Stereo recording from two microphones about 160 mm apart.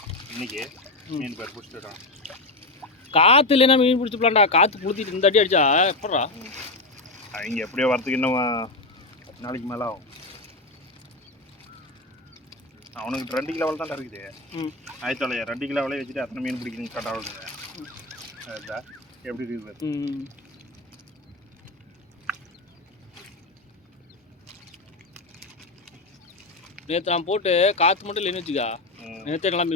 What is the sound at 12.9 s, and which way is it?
Speech, 10° left (ahead or behind).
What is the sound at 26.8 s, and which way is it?
Speech, 40° left (ahead or behind).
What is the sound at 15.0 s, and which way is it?
Speech, centre (ahead or behind).